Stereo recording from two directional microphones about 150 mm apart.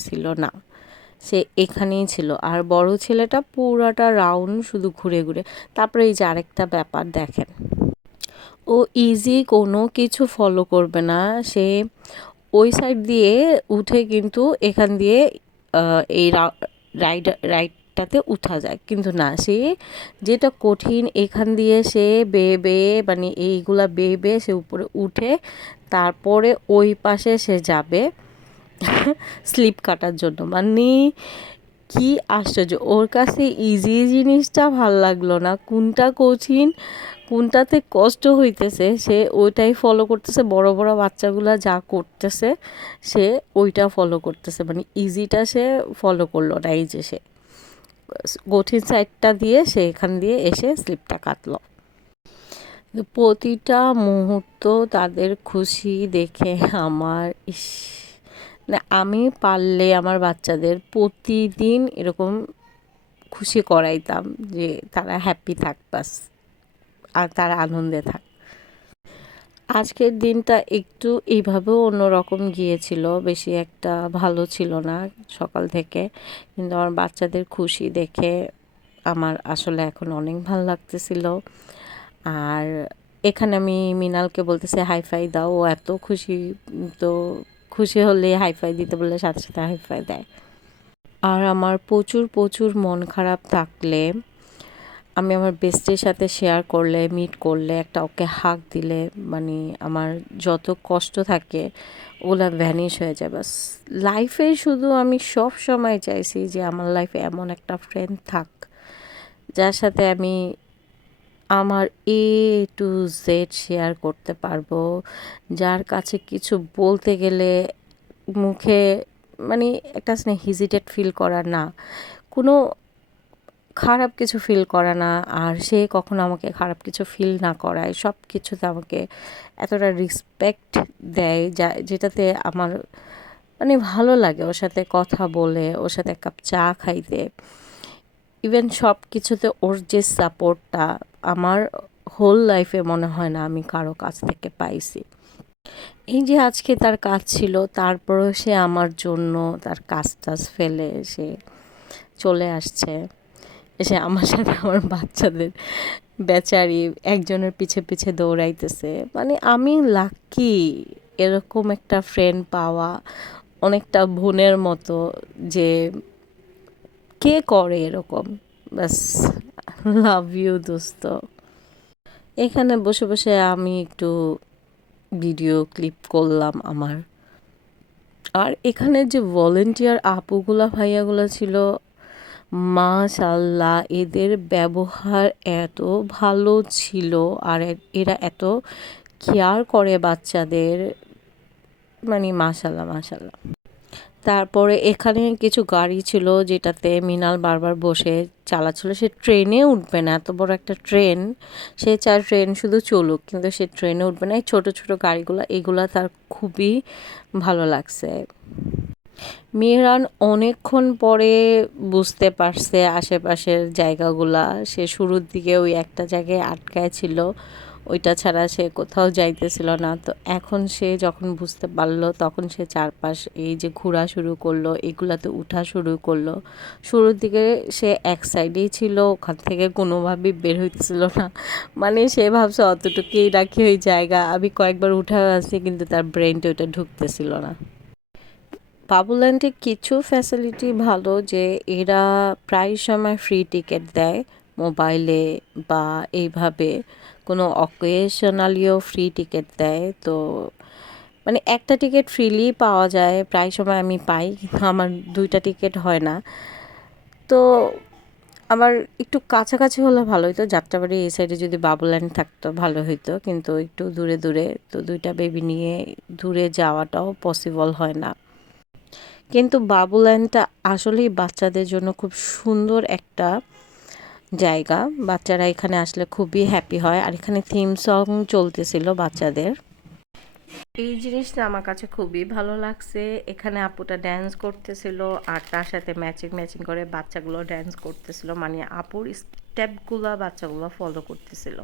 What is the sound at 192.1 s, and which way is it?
Speech, 30° left (ahead or behind).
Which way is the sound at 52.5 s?
40° left (ahead or behind).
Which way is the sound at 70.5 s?
40° left (ahead or behind).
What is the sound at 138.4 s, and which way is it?
A woman's voice, 35° left (ahead or behind).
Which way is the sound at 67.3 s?
35° left (ahead or behind).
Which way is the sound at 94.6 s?
35° left (ahead or behind).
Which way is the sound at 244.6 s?
30° left (ahead or behind).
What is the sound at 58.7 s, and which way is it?
A woman's voice, 45° left (ahead or behind).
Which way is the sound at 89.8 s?
40° left (ahead or behind).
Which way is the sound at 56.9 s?
35° left (ahead or behind).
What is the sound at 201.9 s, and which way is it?
Speech, 30° left (ahead or behind).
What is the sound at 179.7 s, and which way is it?
Speech, 30° left (ahead or behind).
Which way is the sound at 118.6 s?
30° left (ahead or behind).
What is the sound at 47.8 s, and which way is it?
A woman's voice, 30° left (ahead or behind).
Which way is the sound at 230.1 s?
35° left (ahead or behind).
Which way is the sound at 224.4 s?
35° left (ahead or behind).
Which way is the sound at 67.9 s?
35° left (ahead or behind).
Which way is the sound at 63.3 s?
30° left (ahead or behind).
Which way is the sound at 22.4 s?
30° left (ahead or behind).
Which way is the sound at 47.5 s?
20° left (ahead or behind).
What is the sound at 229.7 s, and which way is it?
A woman's voice, 20° left (ahead or behind).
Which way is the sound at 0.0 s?
45° left (ahead or behind).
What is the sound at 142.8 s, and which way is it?
A woman's voice, 20° left (ahead or behind).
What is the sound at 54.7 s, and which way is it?
A woman's voice, 40° left (ahead or behind).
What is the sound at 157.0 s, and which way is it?
A woman's voice, 25° left (ahead or behind).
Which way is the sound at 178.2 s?
40° left (ahead or behind).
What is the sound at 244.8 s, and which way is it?
A woman's voice, 40° left (ahead or behind).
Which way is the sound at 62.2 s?
15° left (ahead or behind).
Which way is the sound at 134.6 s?
30° left (ahead or behind).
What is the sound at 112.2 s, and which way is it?
Speech, 30° left (ahead or behind).